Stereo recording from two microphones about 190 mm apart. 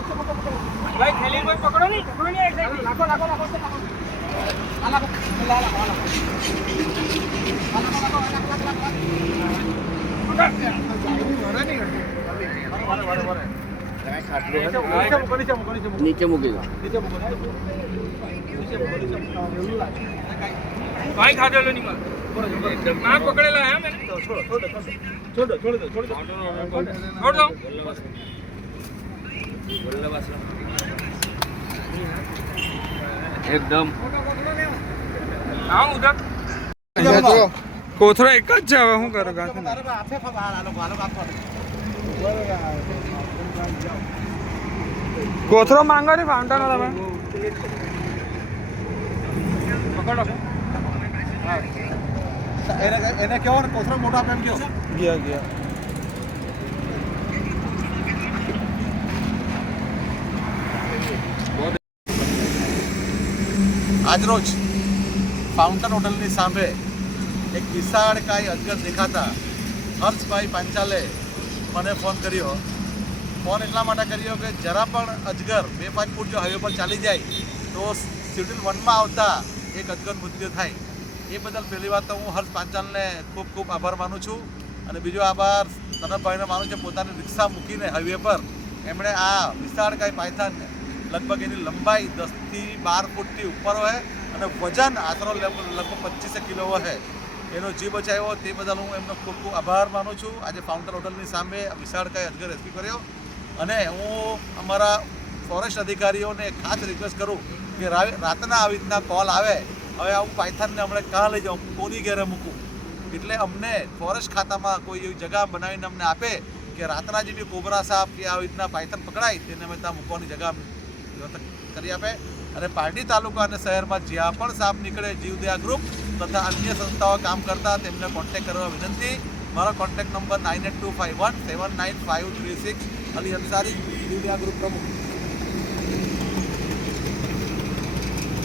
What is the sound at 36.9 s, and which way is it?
Speech, 30° left (ahead or behind).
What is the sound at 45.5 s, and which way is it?
Speech, 15° left (ahead or behind).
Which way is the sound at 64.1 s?
Centre (ahead or behind).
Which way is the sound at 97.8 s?
Centre (ahead or behind).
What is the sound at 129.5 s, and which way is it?
Speech, centre (ahead or behind).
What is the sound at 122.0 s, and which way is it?
Speech, centre (ahead or behind).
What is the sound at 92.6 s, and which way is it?
Speech, centre (ahead or behind).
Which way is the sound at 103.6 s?
Centre (ahead or behind).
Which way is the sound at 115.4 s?
Centre (ahead or behind).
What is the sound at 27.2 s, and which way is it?
Speech, 5° left (ahead or behind).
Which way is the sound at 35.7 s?
15° left (ahead or behind).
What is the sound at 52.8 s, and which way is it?
Speech, 20° left (ahead or behind).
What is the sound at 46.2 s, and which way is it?
Speech, 10° left (ahead or behind).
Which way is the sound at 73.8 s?
Centre (ahead or behind).